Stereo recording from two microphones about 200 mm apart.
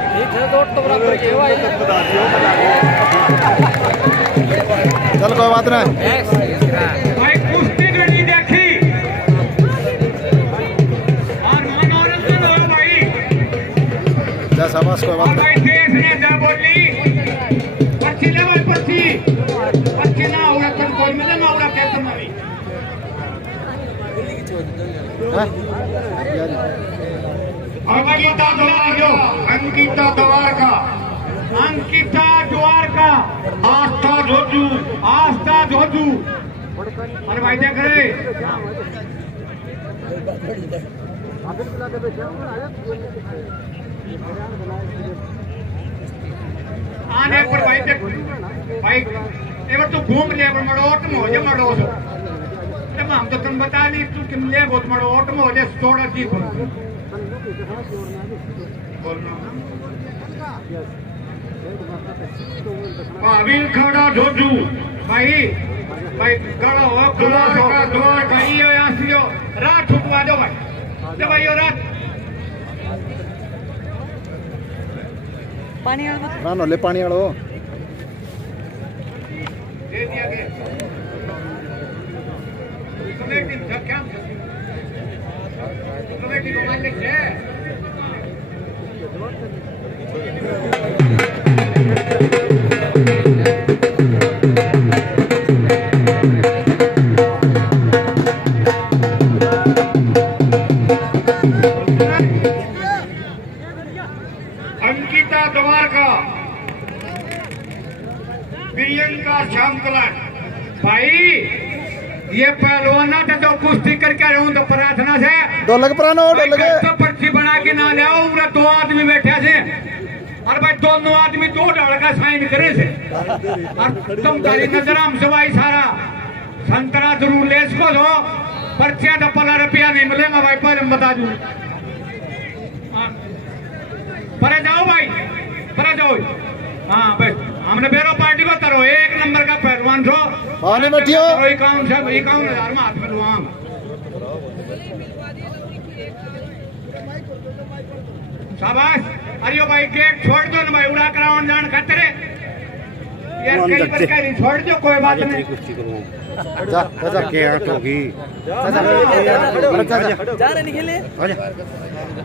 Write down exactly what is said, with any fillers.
चल कोई बात नहीं। भाई कुश्ती गली देखी और मनोरंजन हो भाई। जैसा बस कोई बात नहीं। देश ने क्या बोली पर्ची लेवल पर्ची पर्ची ना उड़ा कर कोई मिले ना उड़ा के तुम्हारी अंकिता द्वारका अंकिता द्वारका अंकिता द्वारका आस्था जोजू आस्था जोजू अरे भाई देख रहे आने पर भाई देख भाई एक तो घूम ले पर मड़ोट में हो जाए मड़ोट जब हम तो तुम बता ली तू किम ले बहुत मड़ोट में हो जाए थोड़ा जी भाविल खड़ा जोजू भाई भाई गड़ा हो गड़ा का द्वार भाई यो यहाँ से यो रात ठुकवा दो भाई दे भाई यो रात पानी वाला ना नो ले पानी वाला हो दे दिया के तुम्हें किन क्या तुम्हें किन मालिक है अंकिता द्वारका प्रियंका श्यामकला भाई ये पहलवाना तो जो कुश्ती करके रहूं तो प्रार्थना से दो लग प्राणो दो लगे तो पर्ची बना के ना ले आओ उरा दो आदमी बैठे से और भाई दोनों आदमी दो डाल का साइन करे से और तुम तारी नजर हम सवाई सारा संतरा जरूर ले इसको दो पर्चियां तो पला रुपया नहीं मिलेगा भाई पहले बता दूं परे जाओ भाई परे जाओ हाँ बस हमने बेरो पार्टी को करो एक नंबर का पहलवान छो पानी बैठियो इक्यावन से इक्यावन हजार में हाथ में लुआंग शाबाश अरे भाई गेट छोड़ दो ना भाई उड़ा करावन जान खतरे यार कई प्रकार की छोड़ दो कोई बात नहीं जा जा के आठ होगी जा जा जा रहे निकले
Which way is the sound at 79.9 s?
45° right (ahead or behind).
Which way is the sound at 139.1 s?
60° right (ahead or behind).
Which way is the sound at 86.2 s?
55° right (ahead or behind).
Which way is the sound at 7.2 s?
60° right (ahead or behind).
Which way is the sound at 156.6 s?
5° left (ahead or behind).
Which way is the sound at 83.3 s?
60° right (ahead or behind).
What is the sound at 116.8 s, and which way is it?
Speech, 60° right (ahead or behind).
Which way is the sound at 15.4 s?
60° right (ahead or behind).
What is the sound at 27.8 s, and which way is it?
A man's voice, 40° right (ahead or behind).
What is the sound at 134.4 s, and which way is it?
A man's voice, 60° right (ahead or behind).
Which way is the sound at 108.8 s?
40° right (ahead or behind).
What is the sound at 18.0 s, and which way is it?
Music, 45° right (ahead or behind).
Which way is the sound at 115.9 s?
15° left (ahead or behind).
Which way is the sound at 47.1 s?
45° right (ahead or behind).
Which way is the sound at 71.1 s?
50° right (ahead or behind).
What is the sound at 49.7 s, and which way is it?
Speech, 45° right (ahead or behind).